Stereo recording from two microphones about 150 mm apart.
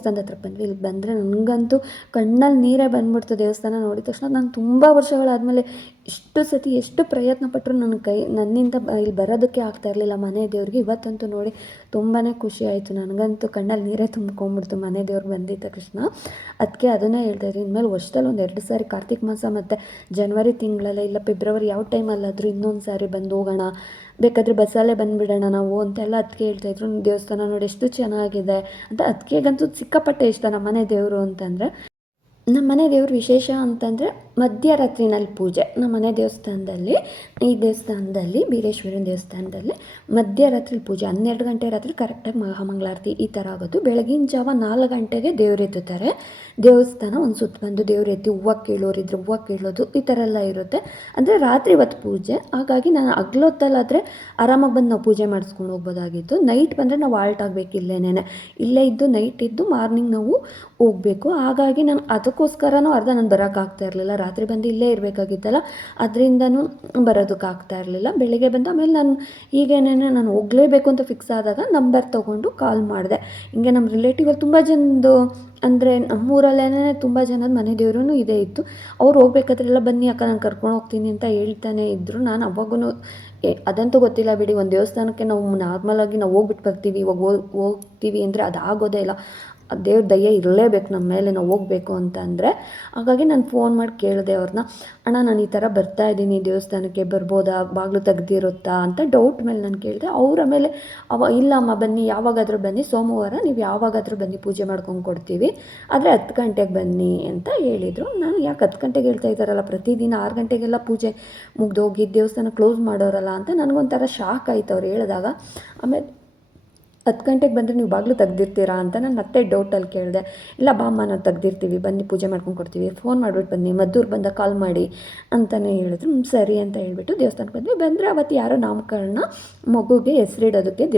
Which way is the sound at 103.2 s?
20° left (ahead or behind).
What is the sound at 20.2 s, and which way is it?
A woman's voice, 25° left (ahead or behind).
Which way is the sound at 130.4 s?
20° left (ahead or behind).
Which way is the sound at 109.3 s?
30° left (ahead or behind).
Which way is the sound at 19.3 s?
35° left (ahead or behind).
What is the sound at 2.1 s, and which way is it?
A woman's voice, 25° left (ahead or behind).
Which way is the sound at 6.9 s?
25° left (ahead or behind).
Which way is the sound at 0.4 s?
25° left (ahead or behind).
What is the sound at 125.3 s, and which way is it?
A woman's voice, 20° left (ahead or behind).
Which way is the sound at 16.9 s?
20° left (ahead or behind).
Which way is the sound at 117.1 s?
25° left (ahead or behind).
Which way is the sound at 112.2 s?
10° left (ahead or behind).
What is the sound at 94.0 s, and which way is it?
A woman's voice, 25° left (ahead or behind).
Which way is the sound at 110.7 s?
15° left (ahead or behind).